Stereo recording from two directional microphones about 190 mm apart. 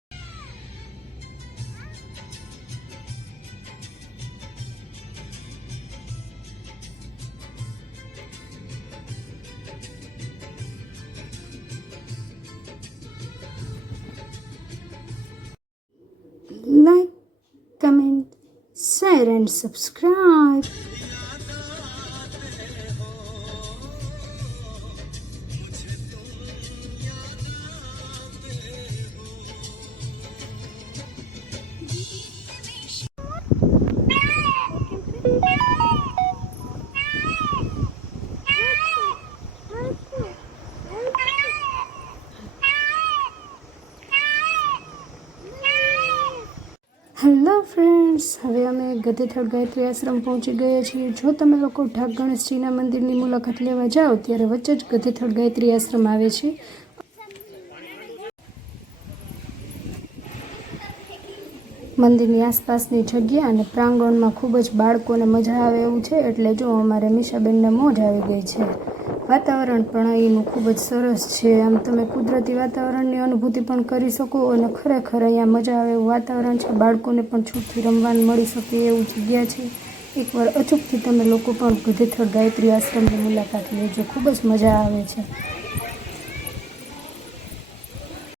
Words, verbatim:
Like, comment, share and subscribe. Hello friends, હવે અમે ગધેથળ ગાયત્રી આશ્રમ પહોંચી ગયા છીએ. જો તમે લોકો ઢાક ગણેશજીના મંદિરની મુલાકાત લેવા જાઓ ત્યારે વચ્ચે જ ગધેથળ ગાયત્રી આશ્રમ આવે છે. મંદિરની આસપાસની જગ્યા અને પ્રાંગણમાં ખૂબ જ બાળકોને મજા આવે એવું છે, એટલે જો અમારે મીશાબેનને મોજ આવી ગઈ છે. વાતાવરણ પણ અહીંનું ખૂબ જ સરસ છે. આમ તમે કુદરતી વાતાવરણની અનુભૂતિ પણ કરી શકો અને ખરેખર અહીંયા મજા આવે એવું વાતાવરણ છે. બાળકોને પણ છૂટથી રમવાનું મળી શકે એવું જગ્યા છે. એકવાર અચૂકથી તમે લોકો પણ ગધેથળ ગાયત્રી આશ્રમની મુલાકાત લેજો, ખૂબ જ મજા આવે છે.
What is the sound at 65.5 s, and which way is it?
Female singing, 20° right (ahead or behind).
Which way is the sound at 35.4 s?
45° right (ahead or behind).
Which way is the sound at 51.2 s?
10° right (ahead or behind).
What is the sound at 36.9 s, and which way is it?
Cat, 45° right (ahead or behind).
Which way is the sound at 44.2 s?
45° right (ahead or behind).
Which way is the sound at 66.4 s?
15° right (ahead or behind).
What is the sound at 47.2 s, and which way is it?
Female singing, 20° right (ahead or behind).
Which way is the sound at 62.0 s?
15° right (ahead or behind).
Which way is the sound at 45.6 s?
45° right (ahead or behind).